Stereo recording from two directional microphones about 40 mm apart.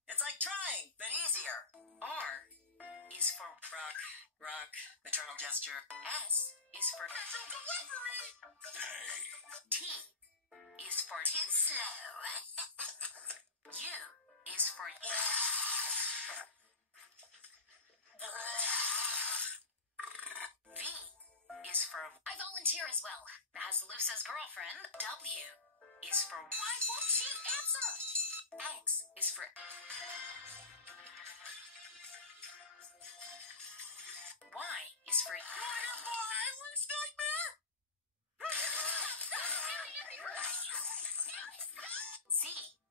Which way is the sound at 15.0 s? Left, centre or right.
Left.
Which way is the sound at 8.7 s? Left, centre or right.
Right.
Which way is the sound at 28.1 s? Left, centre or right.
Left.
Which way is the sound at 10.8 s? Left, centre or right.
Left.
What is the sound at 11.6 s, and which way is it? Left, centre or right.
Speech, left.